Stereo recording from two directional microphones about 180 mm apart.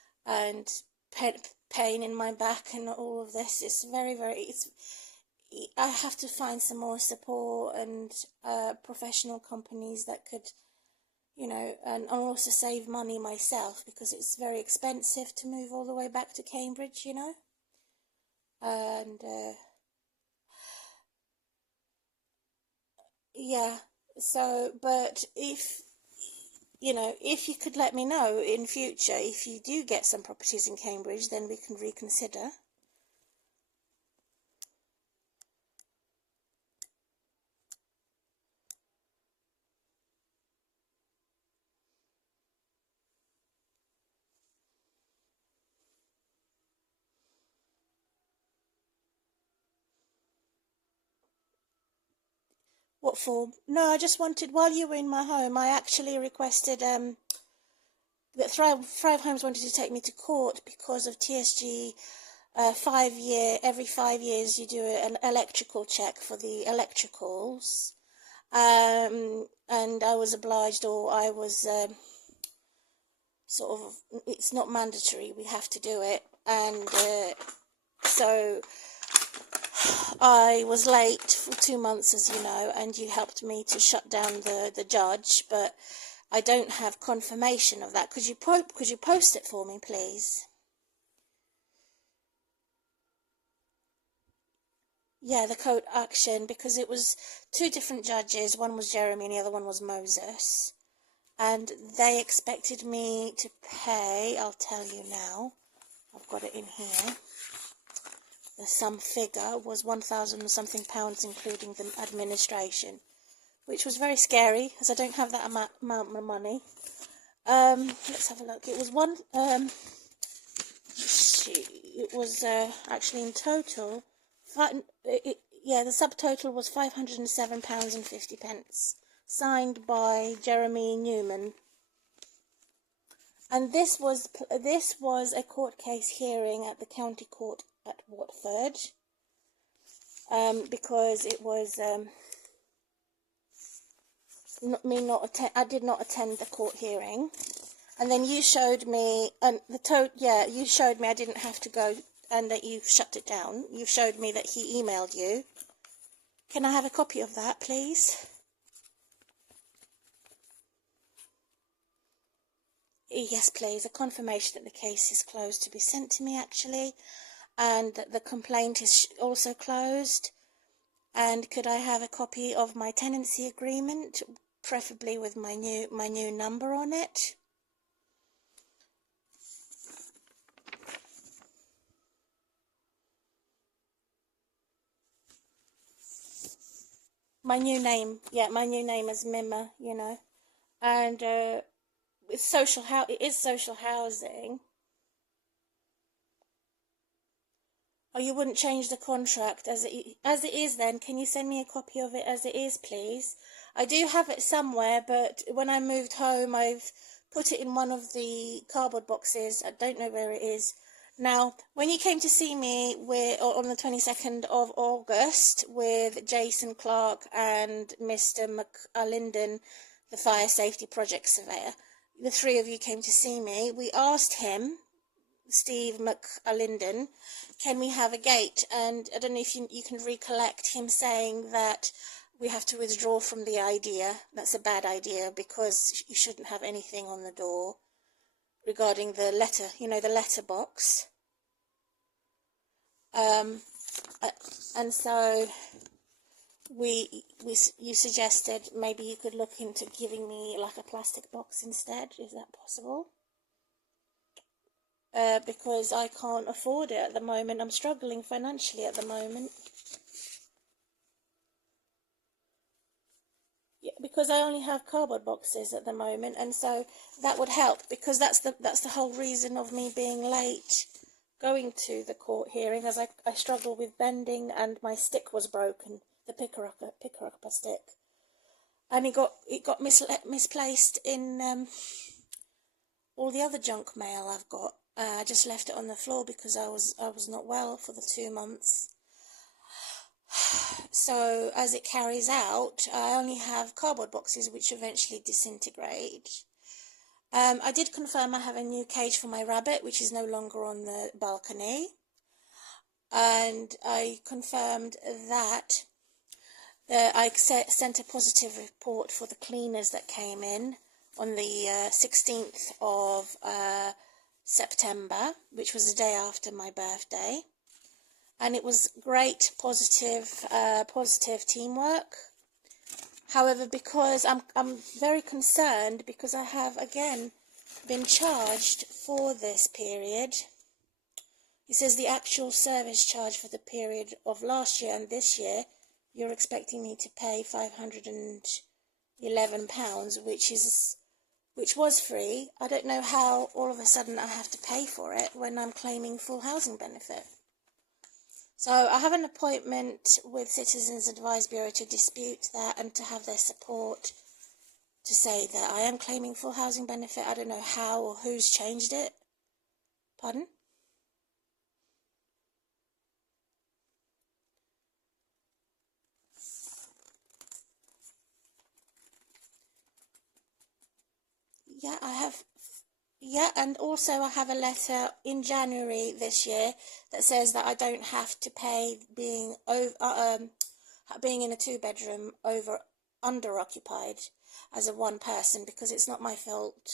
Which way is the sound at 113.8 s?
35° right (ahead or behind).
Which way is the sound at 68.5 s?
35° right (ahead or behind).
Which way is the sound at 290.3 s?
35° right (ahead or behind).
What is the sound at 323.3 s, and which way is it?
A woman's voice, 35° right (ahead or behind).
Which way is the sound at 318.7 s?
35° right (ahead or behind).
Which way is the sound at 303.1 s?
30° right (ahead or behind).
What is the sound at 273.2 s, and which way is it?
Speech, 35° right (ahead or behind).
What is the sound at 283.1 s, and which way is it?
Speech, 35° right (ahead or behind).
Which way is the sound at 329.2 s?
35° right (ahead or behind).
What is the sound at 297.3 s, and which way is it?
Speech, 40° right (ahead or behind).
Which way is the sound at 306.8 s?
35° right (ahead or behind).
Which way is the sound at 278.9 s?
30° right (ahead or behind).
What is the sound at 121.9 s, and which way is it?
A woman's voice, 30° right (ahead or behind).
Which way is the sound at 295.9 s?
35° right (ahead or behind).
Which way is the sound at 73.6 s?
30° right (ahead or behind).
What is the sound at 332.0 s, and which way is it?
A woman's voice, 35° right (ahead or behind).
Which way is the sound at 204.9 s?
30° right (ahead or behind).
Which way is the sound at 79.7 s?
35° right (ahead or behind).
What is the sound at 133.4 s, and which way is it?
A woman's voice, 25° right (ahead or behind).